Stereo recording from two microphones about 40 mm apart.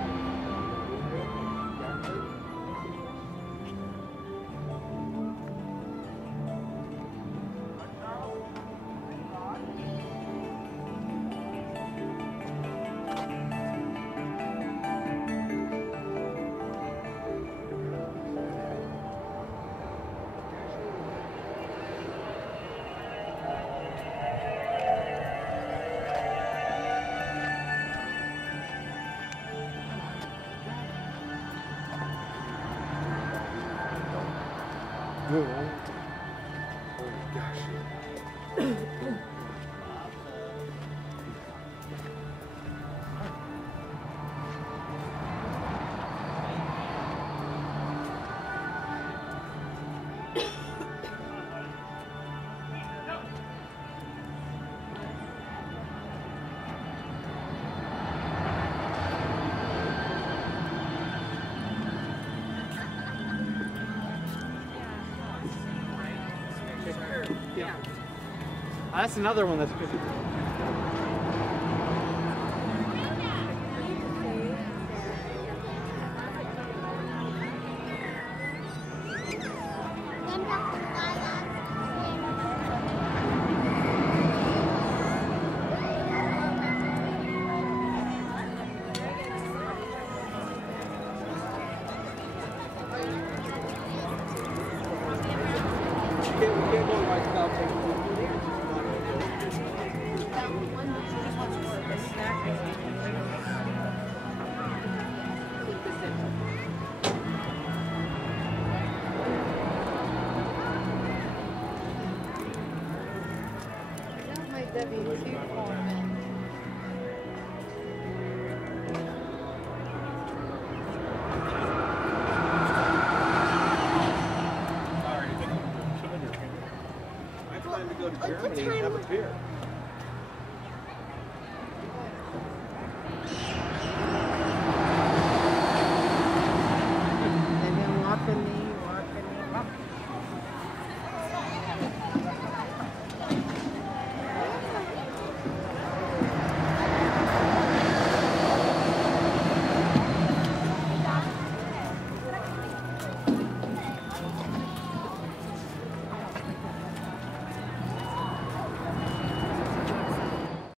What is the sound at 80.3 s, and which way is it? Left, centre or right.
Children playing, left.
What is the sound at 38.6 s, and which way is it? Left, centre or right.
Music, right.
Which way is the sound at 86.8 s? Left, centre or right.
Left.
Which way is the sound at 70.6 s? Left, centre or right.
Left.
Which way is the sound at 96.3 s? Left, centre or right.
Right.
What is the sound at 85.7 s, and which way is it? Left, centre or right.
Music, left.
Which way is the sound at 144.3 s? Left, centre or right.
Centre.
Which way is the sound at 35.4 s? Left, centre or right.
Centre.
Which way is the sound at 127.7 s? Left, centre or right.
Right.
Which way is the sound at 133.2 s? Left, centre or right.
Centre.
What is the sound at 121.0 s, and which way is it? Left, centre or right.
Vehicle, right.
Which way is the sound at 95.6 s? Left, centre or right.
Right.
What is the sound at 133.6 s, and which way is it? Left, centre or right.
Vehicle, centre.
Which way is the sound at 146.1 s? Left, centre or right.
Centre.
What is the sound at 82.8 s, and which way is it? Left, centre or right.
Vehicle, left.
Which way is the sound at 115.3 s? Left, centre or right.
Right.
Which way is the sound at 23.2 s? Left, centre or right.
Right.